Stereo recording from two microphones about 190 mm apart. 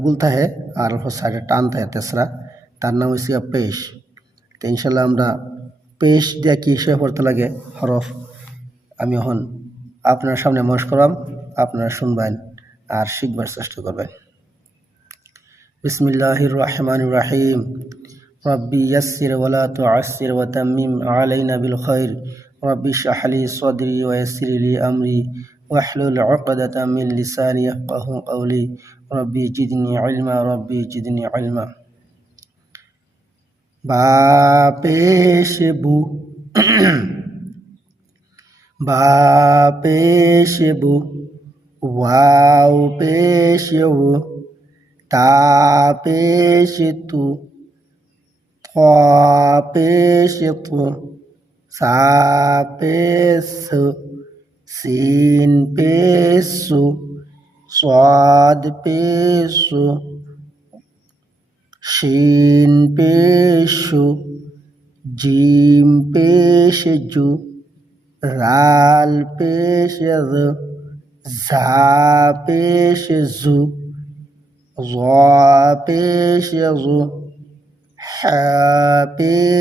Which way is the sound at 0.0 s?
15° right (ahead or behind).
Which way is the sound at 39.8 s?
15° right (ahead or behind).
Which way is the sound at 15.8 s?
15° right (ahead or behind).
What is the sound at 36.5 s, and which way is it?
Throat clearing, 20° right (ahead or behind).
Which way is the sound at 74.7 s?
20° right (ahead or behind).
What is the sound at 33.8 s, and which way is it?
A man's voice, 15° right (ahead or behind).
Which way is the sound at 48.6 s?
20° right (ahead or behind).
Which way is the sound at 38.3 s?
15° right (ahead or behind).